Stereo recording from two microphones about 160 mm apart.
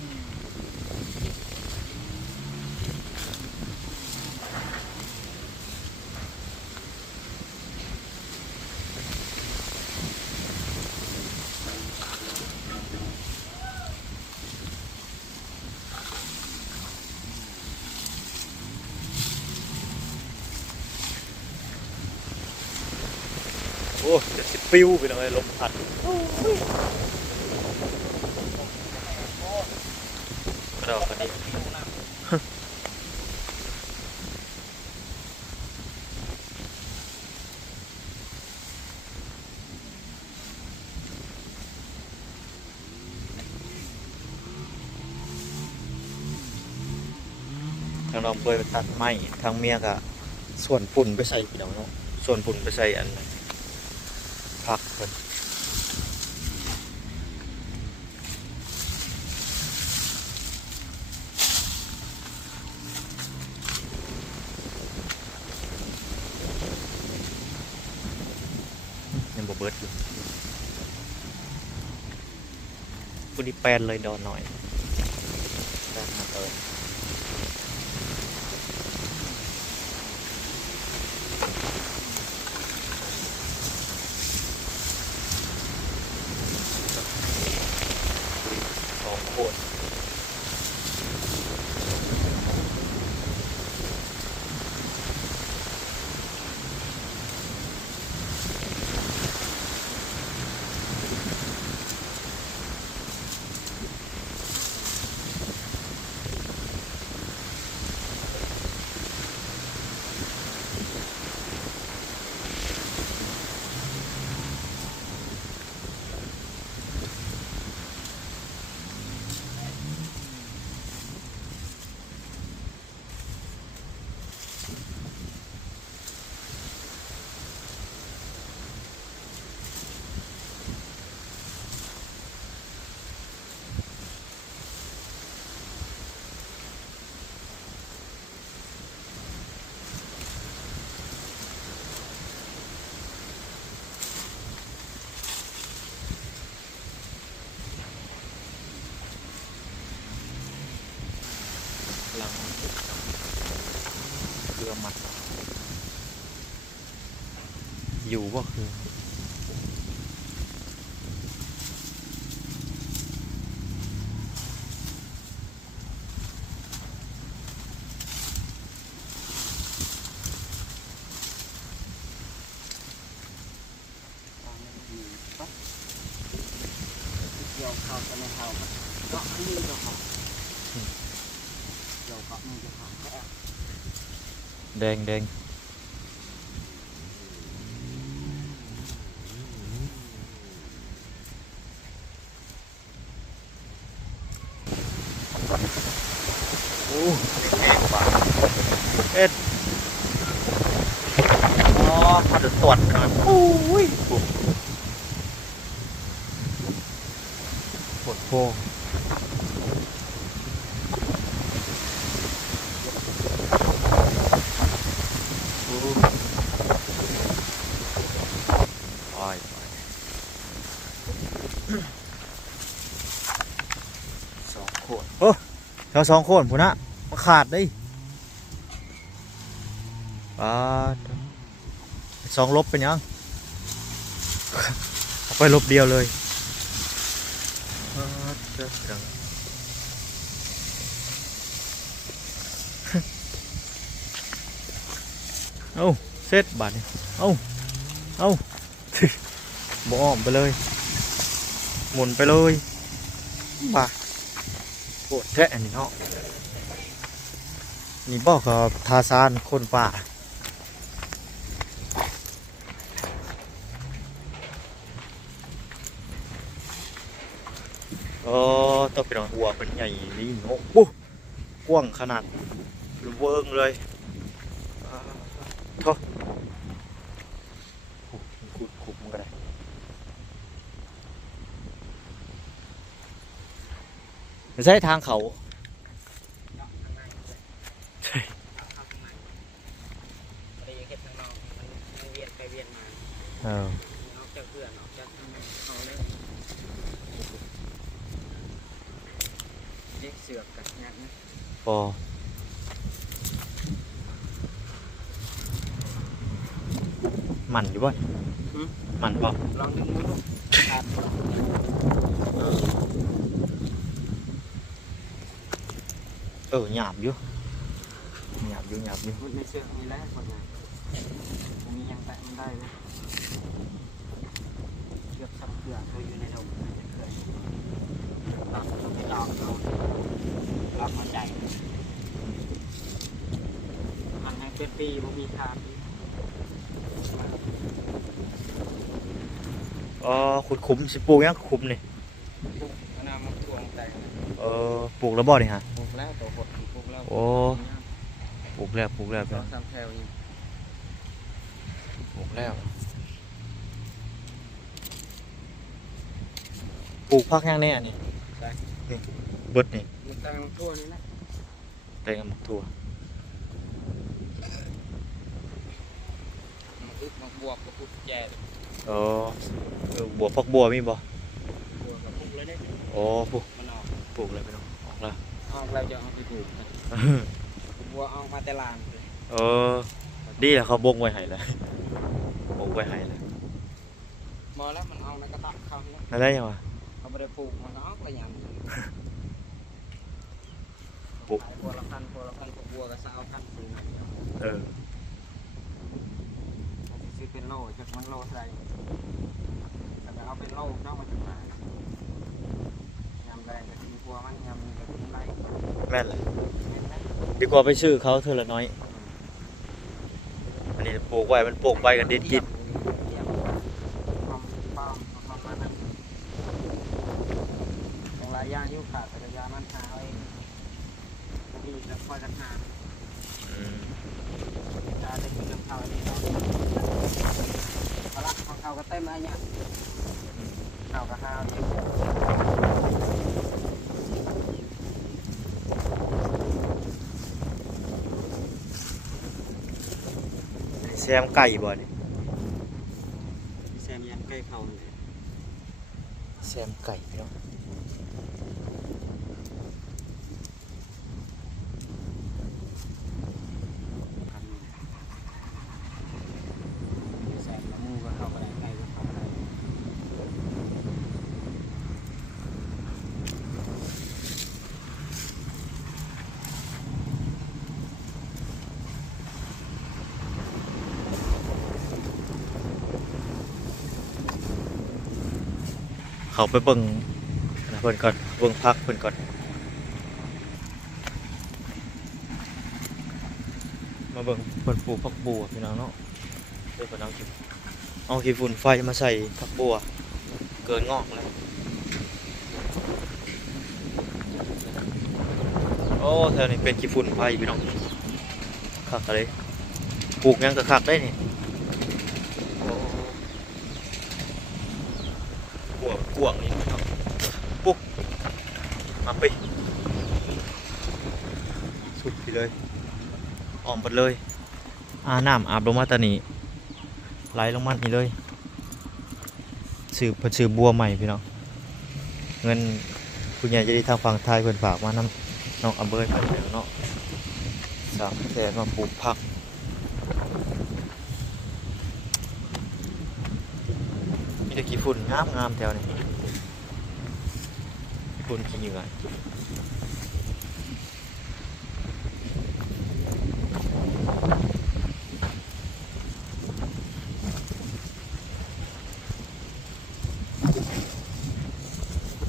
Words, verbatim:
โอ้จะสิปิ้วไปเลยลมพัดเราคนนี้ทางน้องเปยไปตัดไม้ทางเมียก็ส่วนปุ่นไปใส่พี่น้องเนาะส่วนปุ่นไปใส่อันพักคนยังบ่เบิดอยู่ผู้ที่แปลนเลยดอนหน่อยได้มาเออเกลือมัดอยู่ว่าคือเกี่ยวข้าวจะไม่ข้าวก็อันนี้ก็ข้าวเกี่ยวกับมันจะข้าวแดงแดงโอ้แข็งว่ะเอ็ดอ๋อเขาจะตรวจกันโอ้ยปวดโพสองขวดโอ้เท่าสองขวดพุ่นนะมันขาดดิปาดสองลบเป็นยังเอาไปลบเดียวเลยเอาเซตบาทนี่เอาเอาบ่อ้อมไปเลยหมุนไปเลยบ่าโคตรแท้นี่เนาะนี่บอกกับทาซานคนป่าเออต้องเป็นหัวเป็นใหญ่นี่เนาะปุ๊บกว้างขนาดเวิร์งเลยโถ่ขุดขุดมันก็ได้ใช้ทางเขา ไปเฮ็ดทางนอกมันเวียนไปเวียนมาเออนอกจากเพื่อนนอกจากเขาเลยเด็กเสือกกัดงัดนะพอหมันอยู่บ่หมันเปล่าลองดึงมือดูขาดเออหยาบอยู่หยาบอยู่หยาบอยู่มันไม่เชื่อมีแล้วคนงานมียังแต่มันได้เลยเกือบสังเกตเขาอยู่ในดงจะเคยตอนเราไปลองเราเราเข้าใจมันให้เป็นปีมันมีทางอ๋อขุดคุ้มสิปลูกยังคุ้มนี่ปลูกน้ำมันท่วมแต่เออปลูกแล้วบ่อนี่ฮะปลูกแล้วตัวหดปลูกแล้วโอ้ปลูกแล้วปลูกแล้วครับสามแถวนี่ปลูกแล้วปลูกพักยังแน่นี่ใช่นี่เบิดนี่มันแต่มันทั่วนี่นะแต่มันทั่วมันอึดมันบวกกับพุทธแจอ๋อบวกฟักบัวมีบ่บัวกับปลูกเลยได้อ๋อปลูกมันออกปลูกเลยไปน้องออกแล้วออกแล้วจะเอาไปปลูกกันบัวออกมาแต่ลานเลยเออดีแหละเขาบงไว้ให้เลยบงไว้ให้เลยมาแล้วมันเอาในกระตักเขาเนี่ยอะไรยังวะเขาไม่ได้ปลูกมันออกเลยยังปลูกบัวละพันบัวละพันบัวกับสาวพันสี่เออซื้อเป็นโลจากมันโลใส่แต่เอาเป็นโลนอกมาจากไหนยำแรงแต่ดีกว่ามันยำแต่ดีไรแม่นเลยดีกว่าไปซื้อเขาเท่าละน้อยอันนี้ปลูกไว้มันปลูกไปกันเด็ดกินหลายอย่างยุ่งขาดแต่ยามันหาเองดีจะคอยจะหาจะได้กินน้ำข้าวนี่พลักของเขาก็เต็มเลยเนี่ยข้าวกับข้าวแซมไก่บ่นี่แซมยันไก่เขาเลยแซมไก่เนาะเขาไปเบิ่งเพิ่นก่อนเบิ่งพักเพิ่นก่อนมาเบิ่งเพิ่นปลูกผักบัวพี่น้องเนาะเพิ่นเอาขี้เอาขี้ฝุ่นไฟมาใส่ผักบัวเกินงอกเลยโอ้แถวนี้เป็นขี้ฝุ่นไฟพี่น้องคักเลยปลูกยังก็คักได้นี่กวางนี่ครับปุ๊บมาไปสุดไปเลยออมไปเลยอาน้ำอาบลงมาตานี้ไหลลงมานี่เลยสืบสืบบัวใหม่พี่น้องเงินคุณยายจะได้ทางฝั่งไทยเพิ่นฝากมาน้ำน้องอำเภอไปเนาะสามแสนมาปลูกผักมีแต่ขี้ฝุ่นงามงามแถวนี้ฝุ่นขี้เหงื่อ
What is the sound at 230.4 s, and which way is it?
Speech, 20° left (ahead or behind).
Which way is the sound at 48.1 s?
5° left (ahead or behind).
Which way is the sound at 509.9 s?
Centre (ahead or behind).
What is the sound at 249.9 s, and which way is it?
Speech, 10° left (ahead or behind).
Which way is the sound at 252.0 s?
10° left (ahead or behind).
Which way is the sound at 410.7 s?
5° left (ahead or behind).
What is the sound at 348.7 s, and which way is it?
Speech, centre (ahead or behind).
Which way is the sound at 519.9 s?
Centre (ahead or behind).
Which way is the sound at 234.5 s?
20° left (ahead or behind).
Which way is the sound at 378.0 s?
30° left (ahead or behind).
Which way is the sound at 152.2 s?
Centre (ahead or behind).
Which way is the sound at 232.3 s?
25° left (ahead or behind).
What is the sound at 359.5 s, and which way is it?
Speech, centre (ahead or behind).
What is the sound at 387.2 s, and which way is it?
Speech, 45° left (ahead or behind).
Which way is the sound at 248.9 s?
15° left (ahead or behind).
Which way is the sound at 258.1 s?
25° left (ahead or behind).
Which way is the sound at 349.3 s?
15° left (ahead or behind).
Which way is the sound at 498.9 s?
10° left (ahead or behind).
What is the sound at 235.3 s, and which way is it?
Speech, 5° left (ahead or behind).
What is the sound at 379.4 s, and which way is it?
Speech, 5° left (ahead or behind).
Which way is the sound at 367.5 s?
35° left (ahead or behind).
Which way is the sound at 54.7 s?
10° left (ahead or behind).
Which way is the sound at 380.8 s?
30° left (ahead or behind).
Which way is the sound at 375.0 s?
5° left (ahead or behind).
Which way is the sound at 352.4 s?
5° left (ahead or behind).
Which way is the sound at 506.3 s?
Centre (ahead or behind).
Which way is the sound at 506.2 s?
5° right (ahead or behind).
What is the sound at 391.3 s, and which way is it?
Speech, 10° right (ahead or behind).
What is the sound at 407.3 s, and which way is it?
Speech, 20° left (ahead or behind).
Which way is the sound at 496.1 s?
5° left (ahead or behind).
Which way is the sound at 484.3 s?
5° left (ahead or behind).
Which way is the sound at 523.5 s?
15° left (ahead or behind).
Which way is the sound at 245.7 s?
5° left (ahead or behind).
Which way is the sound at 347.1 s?
5° left (ahead or behind).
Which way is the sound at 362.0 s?
Centre (ahead or behind).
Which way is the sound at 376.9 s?
5° left (ahead or behind).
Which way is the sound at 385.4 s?
55° left (ahead or behind).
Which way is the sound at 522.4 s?
5° left (ahead or behind).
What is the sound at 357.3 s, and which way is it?
Speech, 25° left (ahead or behind).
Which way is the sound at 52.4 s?
5° left (ahead or behind).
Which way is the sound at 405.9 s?
10° left (ahead or behind).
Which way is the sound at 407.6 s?
35° left (ahead or behind).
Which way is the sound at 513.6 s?
15° left (ahead or behind).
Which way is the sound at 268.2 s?
10° left (ahead or behind).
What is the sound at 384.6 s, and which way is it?
Speech, 55° left (ahead or behind).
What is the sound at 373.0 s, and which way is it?
Speech, 5° right (ahead or behind).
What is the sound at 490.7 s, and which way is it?
Speech, centre (ahead or behind).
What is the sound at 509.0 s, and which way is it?
Speech, 10° left (ahead or behind).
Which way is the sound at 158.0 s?
5° left (ahead or behind).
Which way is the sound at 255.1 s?
10° left (ahead or behind).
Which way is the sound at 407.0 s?
Centre (ahead or behind).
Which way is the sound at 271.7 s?
5° left (ahead or behind).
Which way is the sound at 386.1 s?
10° left (ahead or behind).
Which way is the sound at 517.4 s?
10° left (ahead or behind).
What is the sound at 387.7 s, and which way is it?
Vehicle, 50° left (ahead or behind).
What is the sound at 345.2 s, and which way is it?
Speech, 15° left (ahead or behind).